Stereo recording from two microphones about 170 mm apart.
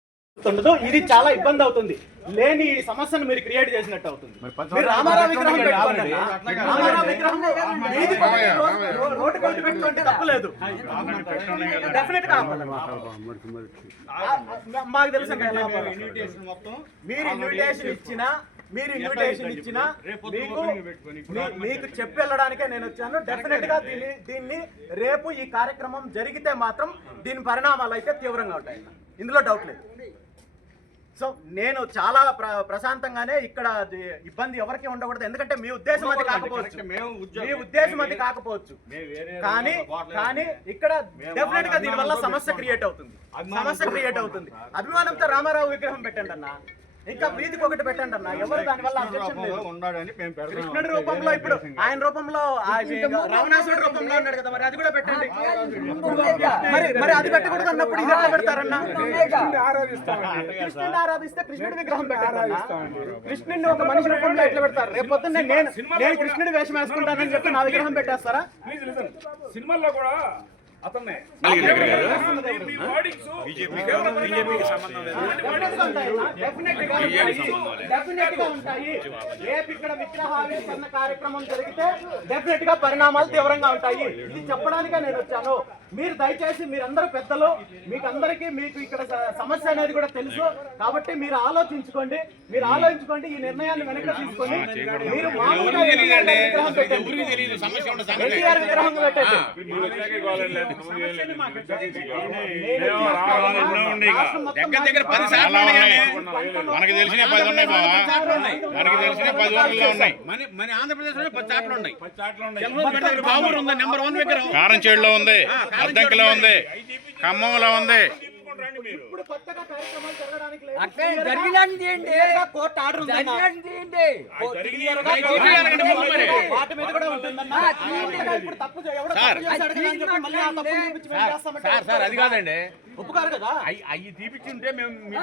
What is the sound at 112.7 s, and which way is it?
A man's voice, 90° right.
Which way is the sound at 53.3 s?
60° left (ahead or behind).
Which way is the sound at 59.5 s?
40° right (ahead or behind).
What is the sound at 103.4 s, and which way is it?
A man's voice, 65° right (ahead or behind).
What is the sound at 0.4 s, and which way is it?
Speech, 30° right (ahead or behind).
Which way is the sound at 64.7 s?
10° right (ahead or behind).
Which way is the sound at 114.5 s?
50° right (ahead or behind).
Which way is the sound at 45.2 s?
10° right (ahead or behind).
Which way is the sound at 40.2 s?
30° right (ahead or behind).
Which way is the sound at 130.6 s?
90° right.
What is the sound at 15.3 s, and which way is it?
A man's voice, 20° left (ahead or behind).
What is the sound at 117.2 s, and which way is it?
A man's voice, 30° right (ahead or behind).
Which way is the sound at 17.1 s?
10° right (ahead or behind).